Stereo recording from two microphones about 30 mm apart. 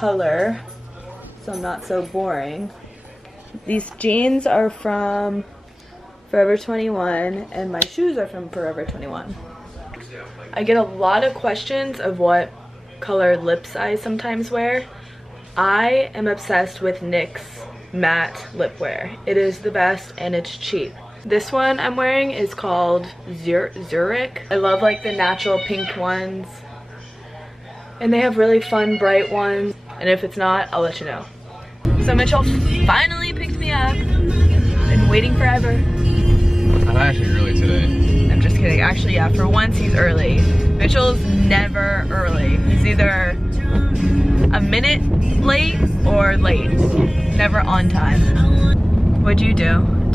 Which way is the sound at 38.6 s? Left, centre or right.
Centre.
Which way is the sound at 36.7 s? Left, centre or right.
Centre.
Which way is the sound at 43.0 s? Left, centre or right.
Centre.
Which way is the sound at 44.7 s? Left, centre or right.
Centre.